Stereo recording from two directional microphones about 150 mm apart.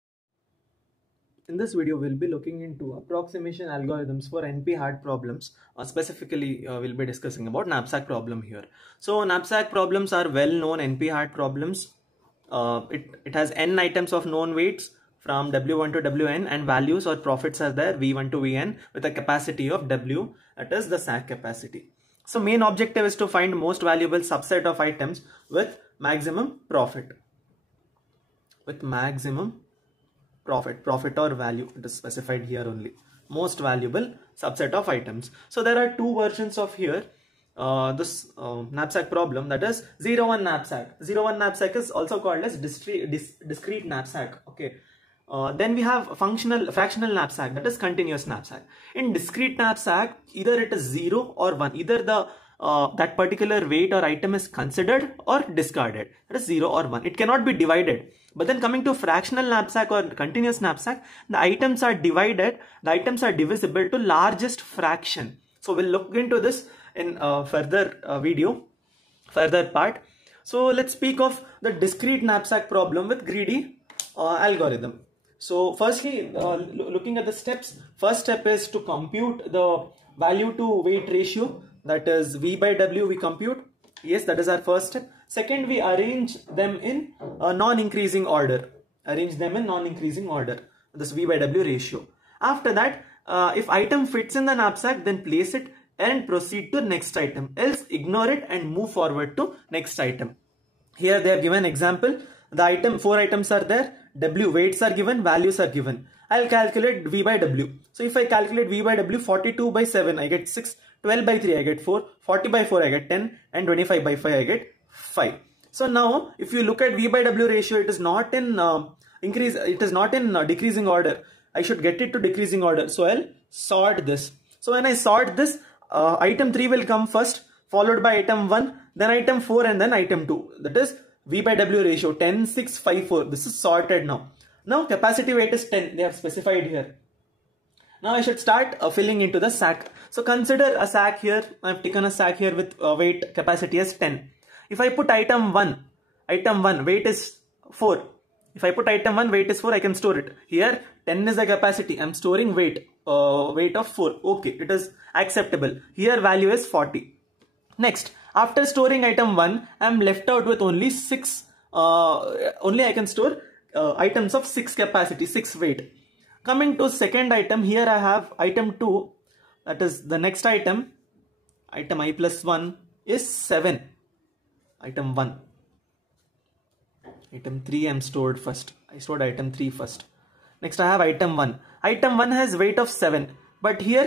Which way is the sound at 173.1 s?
30° right (ahead or behind).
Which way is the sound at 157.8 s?
25° right (ahead or behind).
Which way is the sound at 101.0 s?
25° right (ahead or behind).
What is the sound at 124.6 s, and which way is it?
Speech, 20° right (ahead or behind).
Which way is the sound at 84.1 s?
15° right (ahead or behind).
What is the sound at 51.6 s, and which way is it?
Speech, 5° right (ahead or behind).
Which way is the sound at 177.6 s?
45° right (ahead or behind).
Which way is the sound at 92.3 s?
20° right (ahead or behind).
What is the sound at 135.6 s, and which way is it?
Speech, 35° right (ahead or behind).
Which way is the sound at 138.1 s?
30° right (ahead or behind).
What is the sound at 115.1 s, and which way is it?
Speech, 25° right (ahead or behind).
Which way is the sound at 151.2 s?
25° right (ahead or behind).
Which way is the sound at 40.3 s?
15° right (ahead or behind).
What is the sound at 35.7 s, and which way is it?
Speech, 20° right (ahead or behind).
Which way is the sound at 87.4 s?
20° right (ahead or behind).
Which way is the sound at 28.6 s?
25° right (ahead or behind).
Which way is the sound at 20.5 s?
15° right (ahead or behind).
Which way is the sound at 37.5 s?
Centre (ahead or behind).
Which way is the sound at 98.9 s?
5° right (ahead or behind).